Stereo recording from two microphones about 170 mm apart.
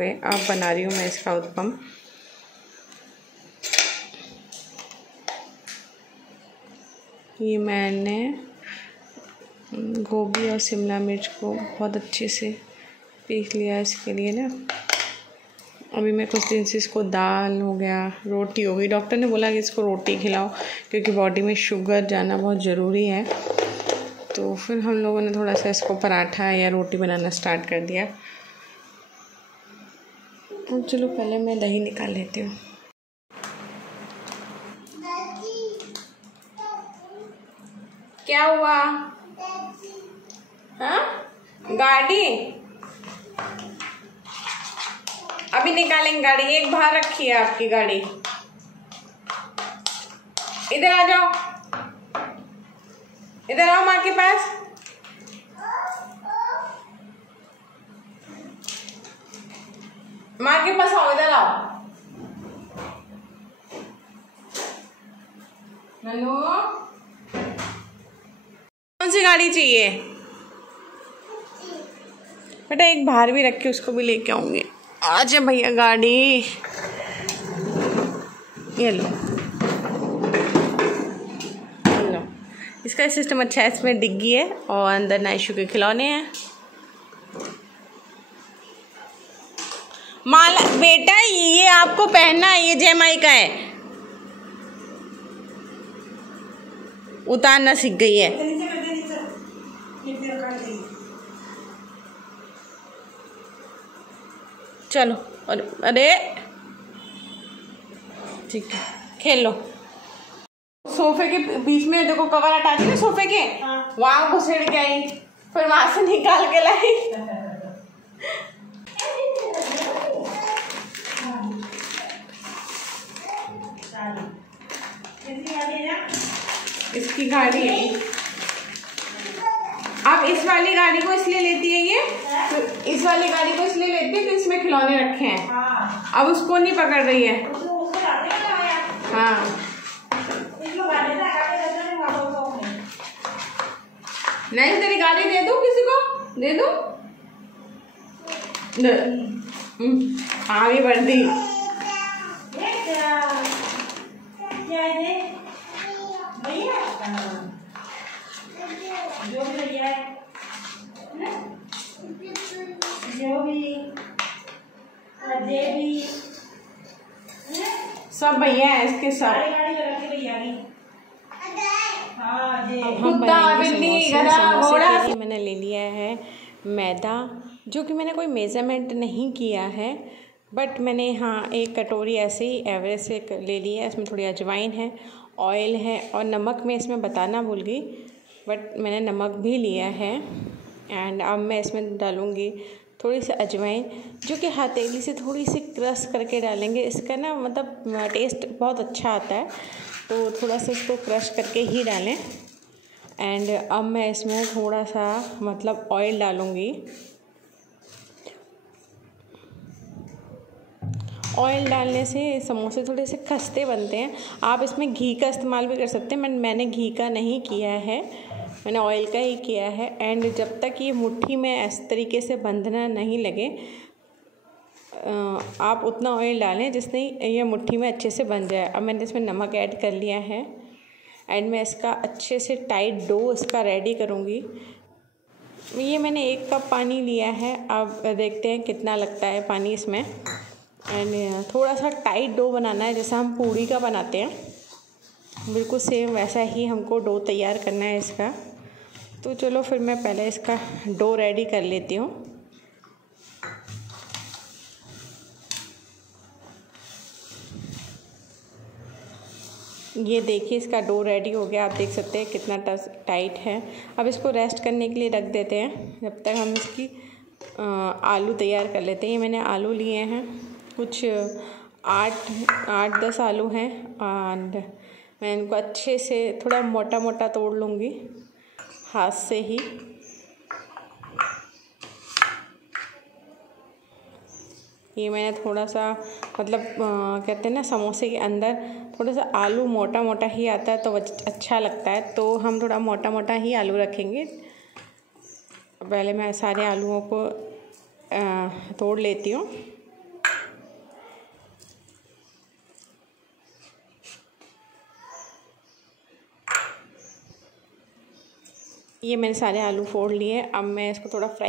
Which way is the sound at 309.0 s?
45° right (ahead or behind).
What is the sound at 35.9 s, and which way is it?
Bathtub, 15° left (ahead or behind).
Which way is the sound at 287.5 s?
40° right (ahead or behind).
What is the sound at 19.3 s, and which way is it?
Speech, 5° right (ahead or behind).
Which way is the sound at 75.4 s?
10° left (ahead or behind).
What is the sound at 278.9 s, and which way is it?
A woman's voice, 45° right (ahead or behind).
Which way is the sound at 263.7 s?
40° right (ahead or behind).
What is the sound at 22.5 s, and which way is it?
Speech, 40° right (ahead or behind).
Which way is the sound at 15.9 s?
5° right (ahead or behind).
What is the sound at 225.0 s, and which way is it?
A woman's voice, 40° right (ahead or behind).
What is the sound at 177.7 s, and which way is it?
A woman's voice, 35° right (ahead or behind).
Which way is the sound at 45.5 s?
5° left (ahead or behind).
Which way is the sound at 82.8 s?
10° left (ahead or behind).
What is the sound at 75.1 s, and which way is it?
A woman's voice, 20° left (ahead or behind).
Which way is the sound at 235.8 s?
35° right (ahead or behind).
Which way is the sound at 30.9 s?
40° right (ahead or behind).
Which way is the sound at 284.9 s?
40° right (ahead or behind).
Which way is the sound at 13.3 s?
10° right (ahead or behind).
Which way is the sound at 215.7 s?
45° right (ahead or behind).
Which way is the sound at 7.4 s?
Centre (ahead or behind).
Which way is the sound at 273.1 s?
40° right (ahead or behind).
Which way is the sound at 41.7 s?
5° right (ahead or behind).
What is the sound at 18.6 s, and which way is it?
Speech, 10° left (ahead or behind).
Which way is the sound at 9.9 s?
15° right (ahead or behind).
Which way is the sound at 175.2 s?
35° right (ahead or behind).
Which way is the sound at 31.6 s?
20° right (ahead or behind).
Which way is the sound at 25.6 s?
25° right (ahead or behind).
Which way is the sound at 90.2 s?
5° left (ahead or behind).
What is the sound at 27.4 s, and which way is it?
Speech, 15° right (ahead or behind).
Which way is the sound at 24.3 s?
20° right (ahead or behind).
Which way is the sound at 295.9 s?
45° right (ahead or behind).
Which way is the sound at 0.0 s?
5° left (ahead or behind).